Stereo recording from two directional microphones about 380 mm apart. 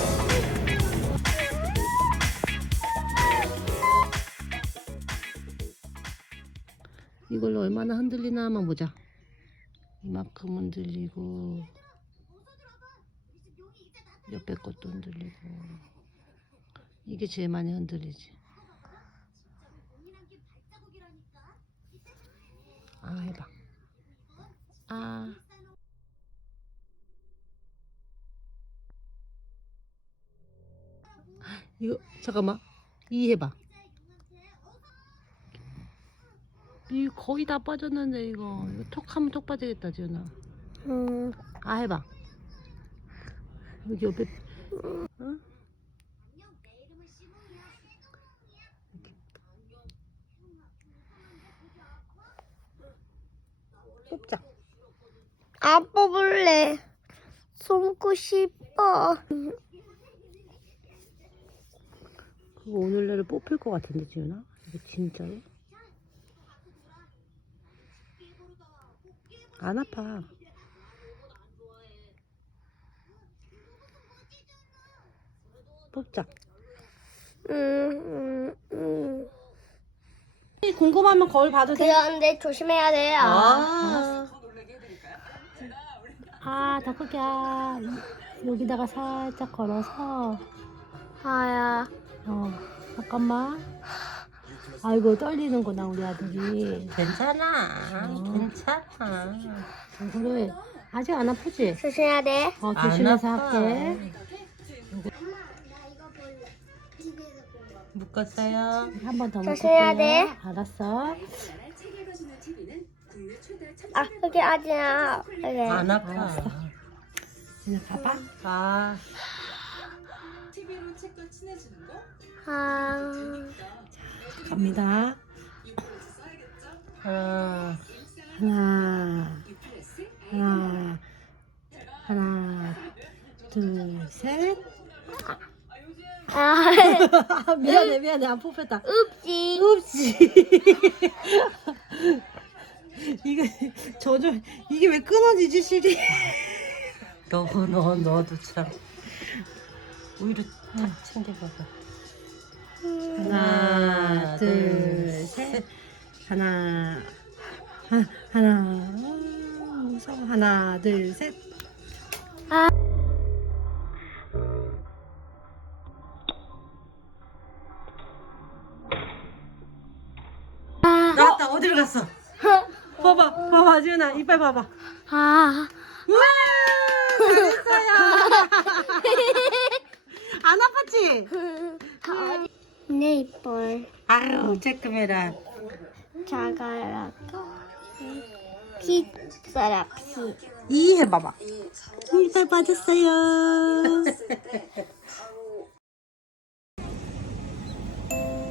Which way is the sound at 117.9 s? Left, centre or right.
Centre.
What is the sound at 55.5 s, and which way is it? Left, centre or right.
A child's voice, centre.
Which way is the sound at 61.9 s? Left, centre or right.
Centre.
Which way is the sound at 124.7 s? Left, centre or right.
Centre.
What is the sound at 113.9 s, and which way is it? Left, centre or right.
A woman's voice, centre.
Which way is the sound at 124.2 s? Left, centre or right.
Centre.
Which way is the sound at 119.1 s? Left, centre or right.
Centre.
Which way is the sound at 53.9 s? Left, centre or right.
Centre.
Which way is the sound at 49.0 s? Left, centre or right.
Centre.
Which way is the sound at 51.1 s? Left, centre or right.
Centre.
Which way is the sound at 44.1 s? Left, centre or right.
Centre.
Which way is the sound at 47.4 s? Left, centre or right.
Centre.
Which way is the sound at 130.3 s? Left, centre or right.
Centre.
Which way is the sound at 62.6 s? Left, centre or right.
Centre.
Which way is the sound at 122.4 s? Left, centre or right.
Centre.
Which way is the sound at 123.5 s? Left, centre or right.
Centre.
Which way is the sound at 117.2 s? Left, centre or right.
Centre.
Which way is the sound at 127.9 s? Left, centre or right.
Centre.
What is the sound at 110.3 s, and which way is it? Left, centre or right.
A woman's voice, centre.